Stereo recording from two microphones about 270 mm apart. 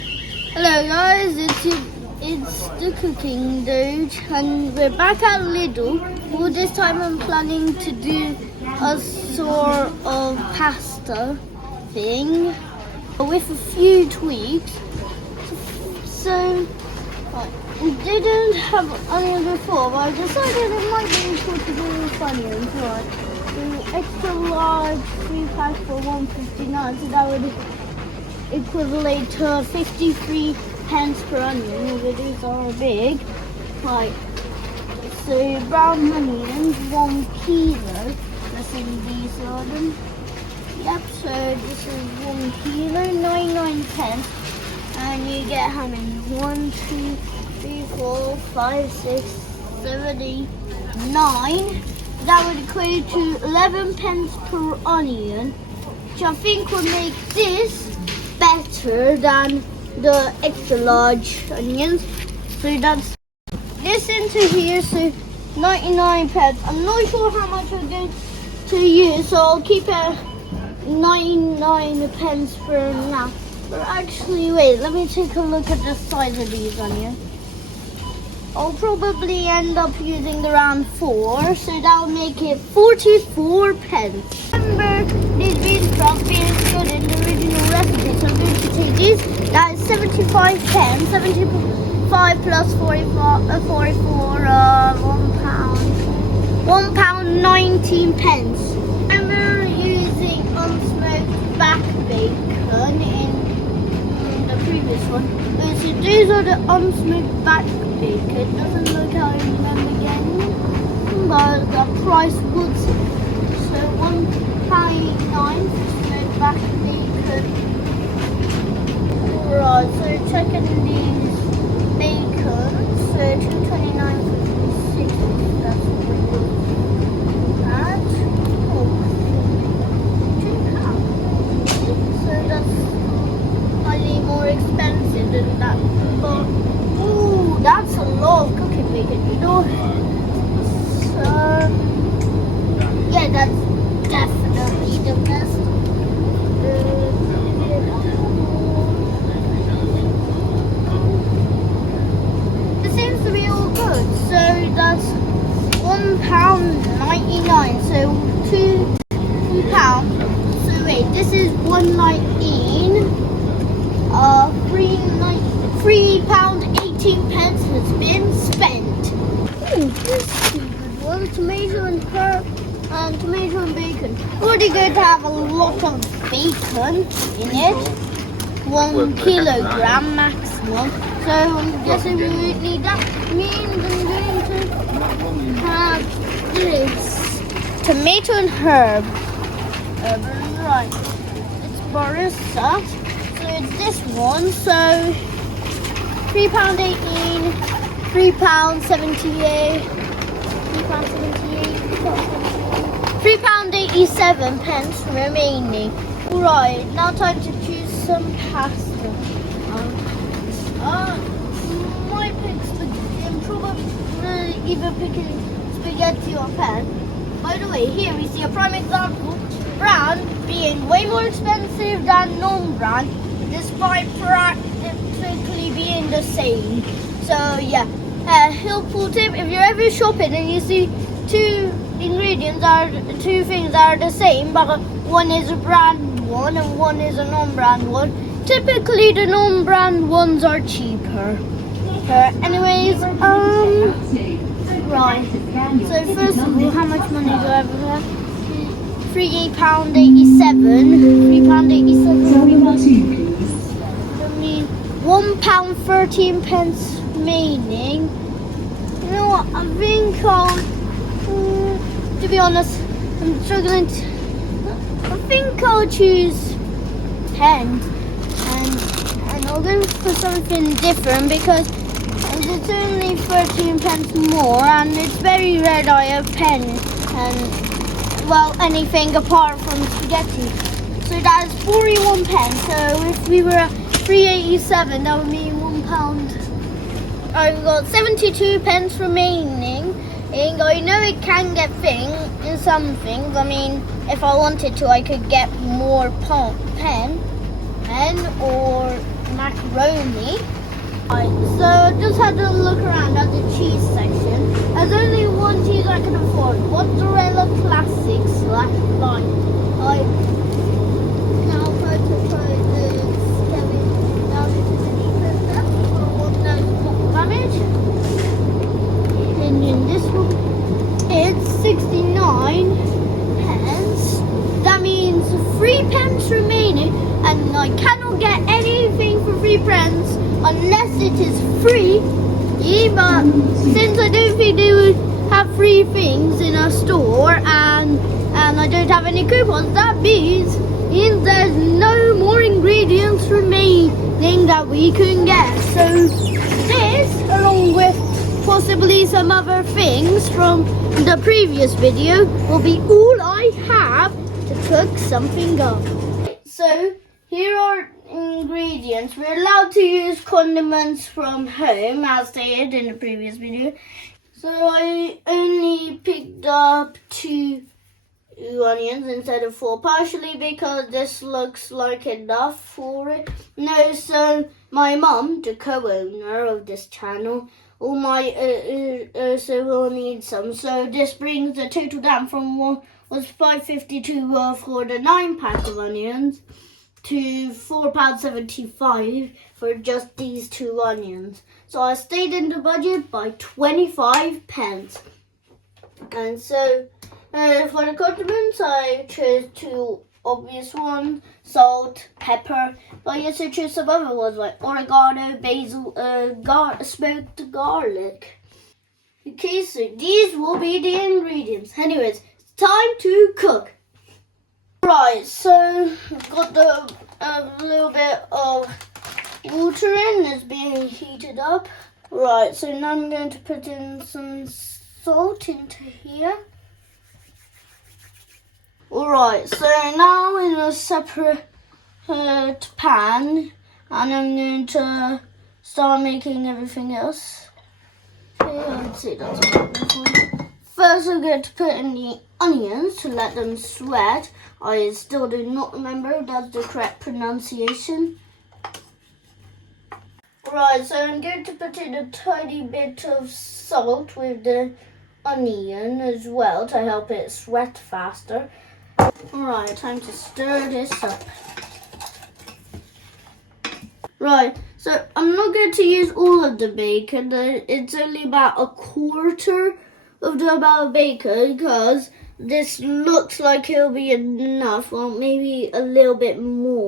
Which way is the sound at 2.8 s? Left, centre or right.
Centre.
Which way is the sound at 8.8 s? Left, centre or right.
Centre.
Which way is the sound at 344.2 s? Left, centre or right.
Centre.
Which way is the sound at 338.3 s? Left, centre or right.
Centre.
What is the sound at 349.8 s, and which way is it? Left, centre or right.
Speech, centre.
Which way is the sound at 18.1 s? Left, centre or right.
Centre.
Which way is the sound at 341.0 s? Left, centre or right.
Centre.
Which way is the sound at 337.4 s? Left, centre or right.
Centre.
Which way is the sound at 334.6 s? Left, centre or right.
Centre.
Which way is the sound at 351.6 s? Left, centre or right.
Centre.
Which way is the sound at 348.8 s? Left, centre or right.
Right.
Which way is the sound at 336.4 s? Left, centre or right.
Centre.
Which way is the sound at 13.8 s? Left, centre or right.
Centre.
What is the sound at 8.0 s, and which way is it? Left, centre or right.
Speech, right.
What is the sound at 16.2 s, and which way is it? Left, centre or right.
Speech, centre.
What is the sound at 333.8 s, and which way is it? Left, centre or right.
Music, centre.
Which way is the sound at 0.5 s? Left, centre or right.
Centre.